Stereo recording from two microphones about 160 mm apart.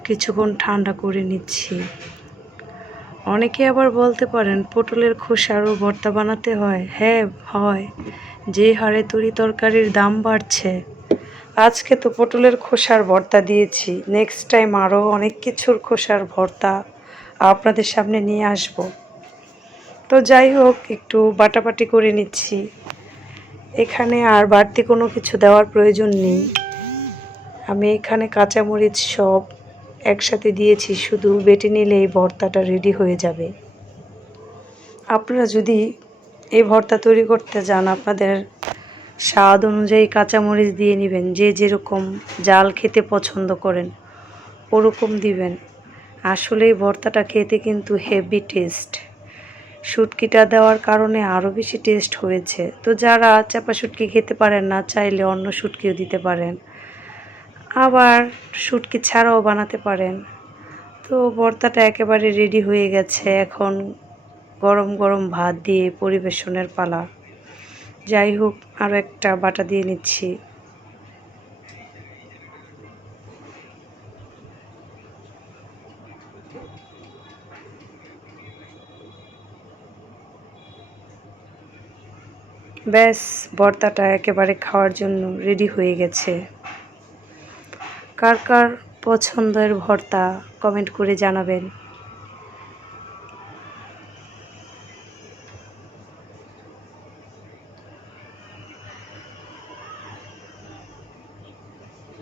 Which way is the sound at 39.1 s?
15° right (ahead or behind).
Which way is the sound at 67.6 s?
5° right (ahead or behind).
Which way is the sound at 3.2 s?
5° right (ahead or behind).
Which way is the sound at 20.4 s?
Centre (ahead or behind).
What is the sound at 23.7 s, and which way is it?
Speech, centre (ahead or behind).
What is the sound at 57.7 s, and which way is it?
Speech, 10° right (ahead or behind).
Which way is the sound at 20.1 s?
5° right (ahead or behind).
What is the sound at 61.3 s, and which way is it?
Speech, 15° right (ahead or behind).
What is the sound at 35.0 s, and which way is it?
Speech, centre (ahead or behind).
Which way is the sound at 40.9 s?
5° right (ahead or behind).